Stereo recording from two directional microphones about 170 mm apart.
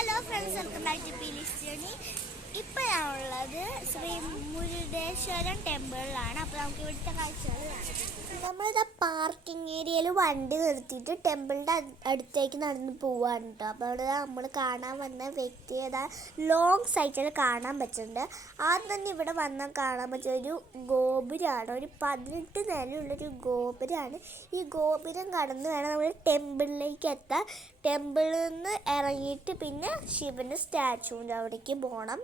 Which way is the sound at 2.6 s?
15° left (ahead or behind).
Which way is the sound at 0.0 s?
15° left (ahead or behind).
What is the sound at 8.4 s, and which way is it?
A woman's voice, 30° right (ahead or behind).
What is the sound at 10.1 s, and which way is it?
A woman's voice, 20° right (ahead or behind).